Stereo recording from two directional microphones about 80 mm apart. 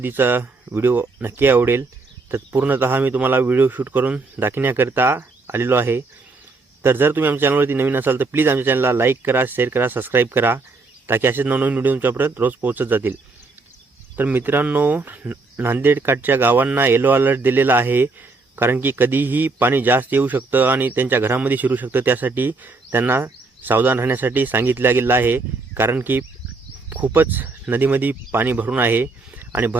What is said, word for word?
आधीचा व्हिडिओ नक्की आवडेल, तर पूर्णतः मी तुम्हाला व्हिडिओ शूट करून दाखवण्याकरिता आलेलो आहे। तर जर तुम्ही आमच्या चॅनलवरती नवीन असाल तर प्लीज आमच्या चॅनलला लाईक करा, शेअर करा, सबस्क्राईब करा, ताकी असेच नवनवीन व्हिडिओ तुमच्यापर्यंत रोज पोहोचत जातील। तर मित्रांनो, नांदेड काठच्या गावांना येलो अलर्ट दिलेला आहे, कारण की कधीही पाणी जास्त येऊ शकतं आणि त्यांच्या घरामध्ये शिरू शकतं, त्यासाठी त्यांना सावधान राहण्यासाठी सांगितलं गेलं आहे। कारण की खूपच नदीमध्ये पाणी भरून आहे आणि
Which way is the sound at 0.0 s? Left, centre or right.
Right.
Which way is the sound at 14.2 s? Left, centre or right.
Right.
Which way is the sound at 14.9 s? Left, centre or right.
Right.